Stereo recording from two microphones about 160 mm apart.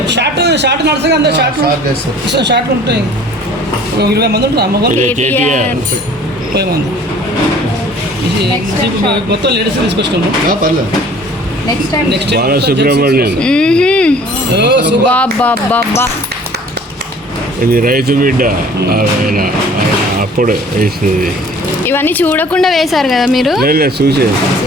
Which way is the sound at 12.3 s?
80° right.